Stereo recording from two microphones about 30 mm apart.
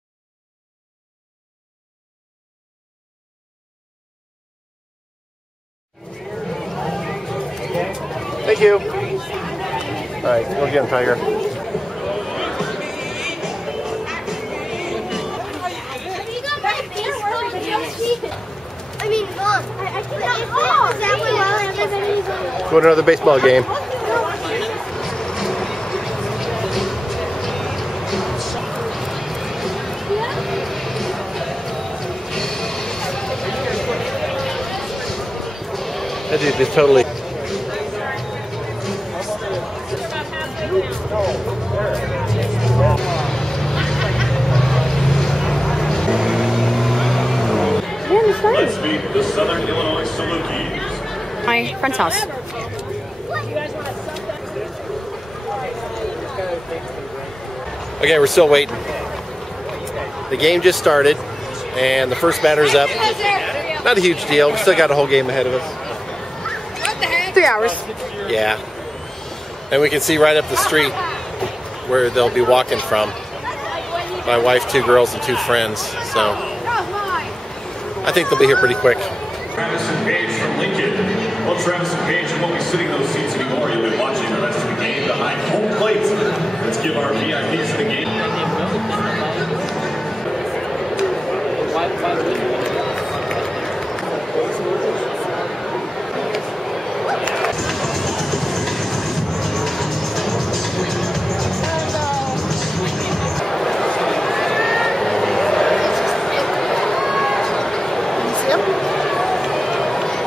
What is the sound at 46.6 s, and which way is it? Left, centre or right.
Vehicle, centre.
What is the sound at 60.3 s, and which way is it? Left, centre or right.
Speech, centre.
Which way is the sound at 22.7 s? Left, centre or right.
Centre.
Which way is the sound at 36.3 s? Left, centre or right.
Centre.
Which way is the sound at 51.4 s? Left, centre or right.
Centre.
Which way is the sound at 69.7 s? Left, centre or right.
Centre.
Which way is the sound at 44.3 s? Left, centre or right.
Centre.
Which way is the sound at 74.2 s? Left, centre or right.
Centre.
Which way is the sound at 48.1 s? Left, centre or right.
Centre.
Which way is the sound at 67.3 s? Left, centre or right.
Centre.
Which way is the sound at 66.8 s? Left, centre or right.
Centre.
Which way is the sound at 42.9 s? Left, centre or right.
Centre.